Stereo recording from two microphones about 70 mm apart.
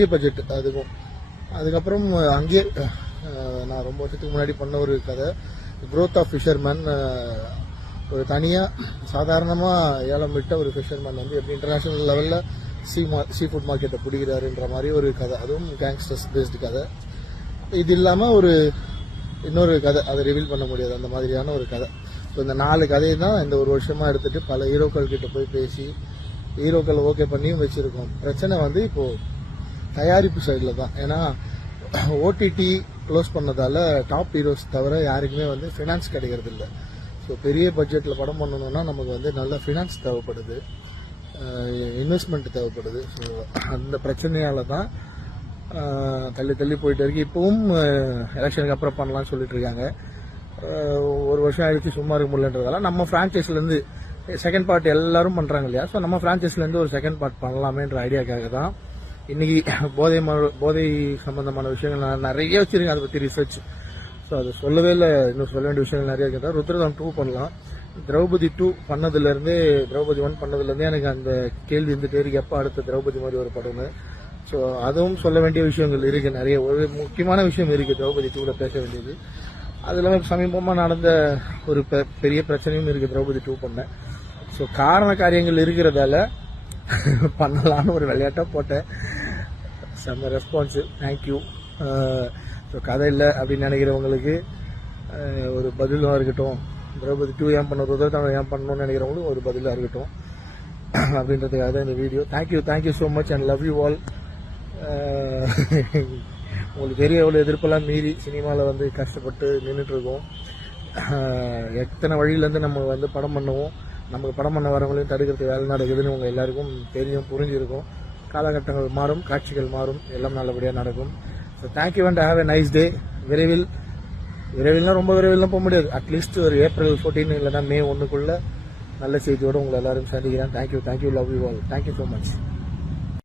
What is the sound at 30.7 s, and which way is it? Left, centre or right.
Speech, left.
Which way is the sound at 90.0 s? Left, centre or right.
Left.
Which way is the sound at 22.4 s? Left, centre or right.
Left.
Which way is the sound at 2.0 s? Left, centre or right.
Left.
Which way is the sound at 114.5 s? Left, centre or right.
Left.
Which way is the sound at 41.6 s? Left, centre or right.
Left.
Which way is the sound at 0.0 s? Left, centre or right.
Left.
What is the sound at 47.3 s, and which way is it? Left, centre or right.
Speech, left.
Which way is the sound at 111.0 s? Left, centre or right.
Left.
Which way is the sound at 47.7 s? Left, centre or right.
Left.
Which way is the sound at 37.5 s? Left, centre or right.
Left.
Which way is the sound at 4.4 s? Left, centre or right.
Left.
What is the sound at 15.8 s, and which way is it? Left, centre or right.
Speech, left.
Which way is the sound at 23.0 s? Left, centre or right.
Left.